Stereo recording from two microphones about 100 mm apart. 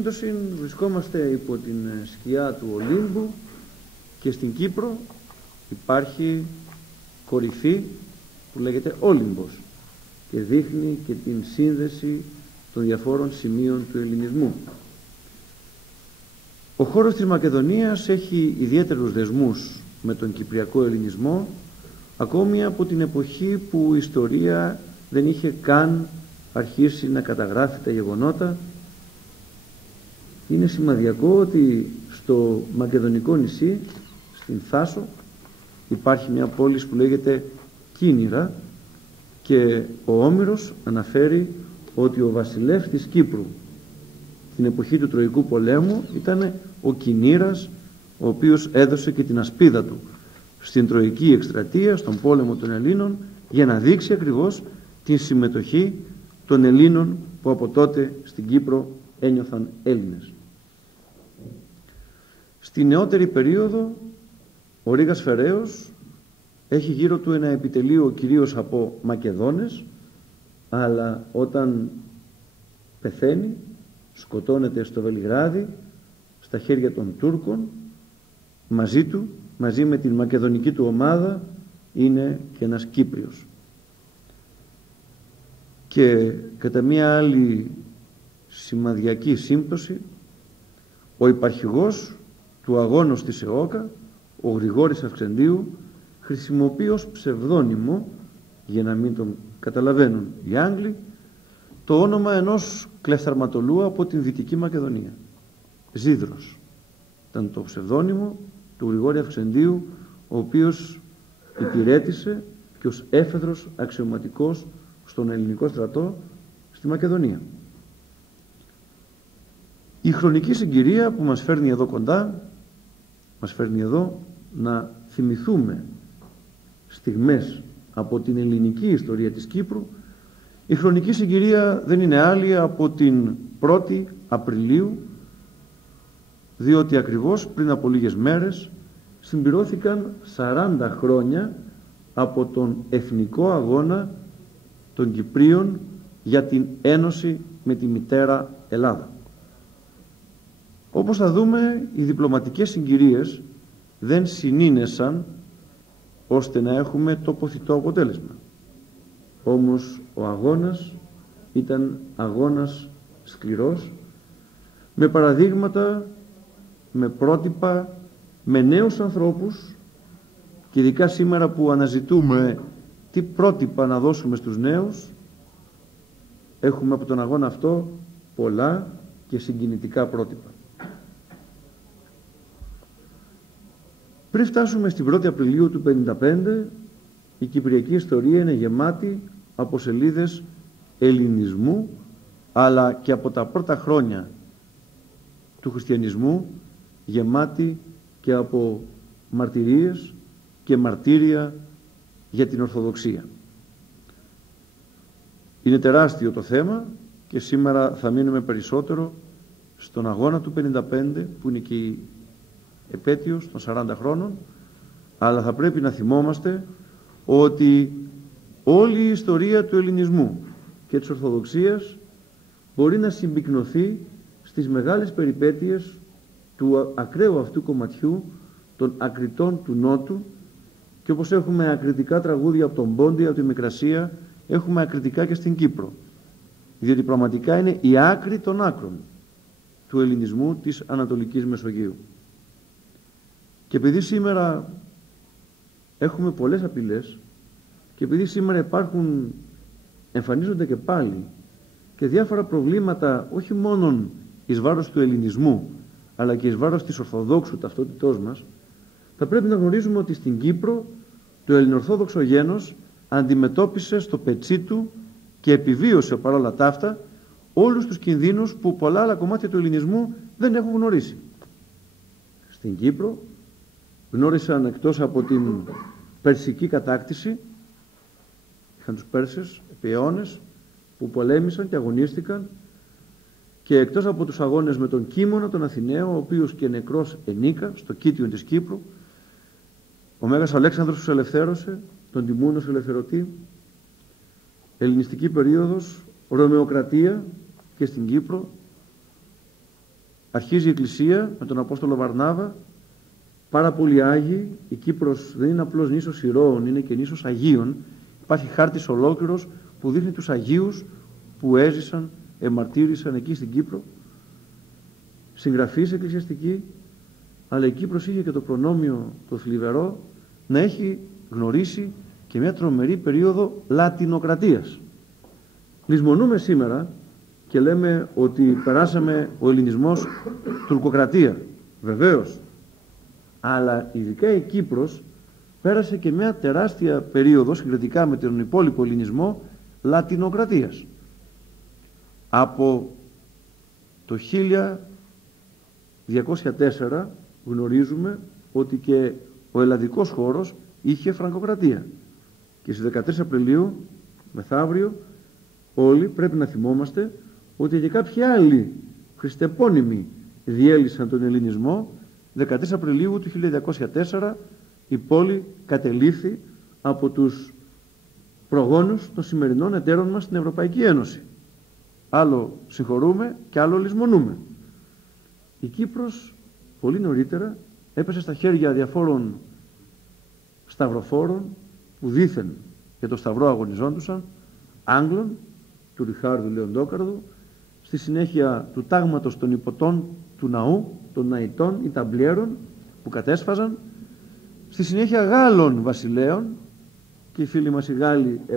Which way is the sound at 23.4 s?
45° left (ahead or behind).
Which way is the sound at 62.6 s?
40° left (ahead or behind).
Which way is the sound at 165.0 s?
45° left (ahead or behind).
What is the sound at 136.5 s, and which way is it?
A man's voice, 45° left (ahead or behind).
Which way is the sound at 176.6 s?
45° left (ahead or behind).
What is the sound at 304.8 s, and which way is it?
A man's voice, 45° left (ahead or behind).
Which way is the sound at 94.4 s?
45° left (ahead or behind).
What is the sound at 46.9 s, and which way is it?
A man's voice, 45° left (ahead or behind).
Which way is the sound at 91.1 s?
45° left (ahead or behind).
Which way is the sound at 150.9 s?
45° left (ahead or behind).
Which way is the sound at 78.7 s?
40° left (ahead or behind).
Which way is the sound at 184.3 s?
45° left (ahead or behind).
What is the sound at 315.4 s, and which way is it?
A man's voice, 45° left (ahead or behind).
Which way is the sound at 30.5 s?
45° left (ahead or behind).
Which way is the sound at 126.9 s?
45° left (ahead or behind).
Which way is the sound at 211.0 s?
50° left (ahead or behind).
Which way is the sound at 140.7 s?
45° left (ahead or behind).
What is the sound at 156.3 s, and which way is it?
A man's voice, 45° left (ahead or behind).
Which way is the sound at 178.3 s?
45° left (ahead or behind).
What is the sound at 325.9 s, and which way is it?
A man's voice, 40° left (ahead or behind).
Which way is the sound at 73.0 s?
45° left (ahead or behind).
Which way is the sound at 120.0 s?
40° left (ahead or behind).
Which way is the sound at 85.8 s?
40° left (ahead or behind).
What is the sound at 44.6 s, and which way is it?
A man's voice, 45° left (ahead or behind).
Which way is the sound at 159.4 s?
40° left (ahead or behind).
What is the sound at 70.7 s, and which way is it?
A man's voice, 45° left (ahead or behind).